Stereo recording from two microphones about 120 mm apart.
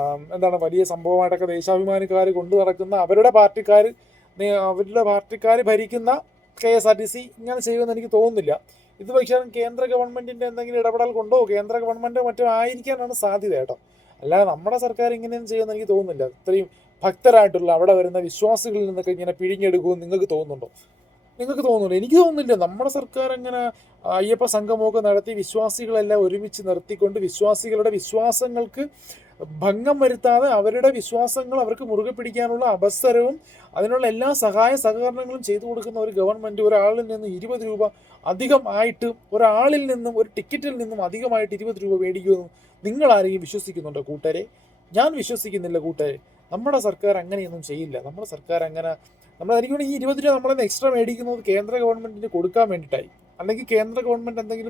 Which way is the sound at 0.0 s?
15° right (ahead or behind).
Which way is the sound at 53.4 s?
15° right (ahead or behind).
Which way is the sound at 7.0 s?
20° right (ahead or behind).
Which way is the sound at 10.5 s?
25° right (ahead or behind).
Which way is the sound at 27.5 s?
20° right (ahead or behind).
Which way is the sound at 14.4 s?
25° right (ahead or behind).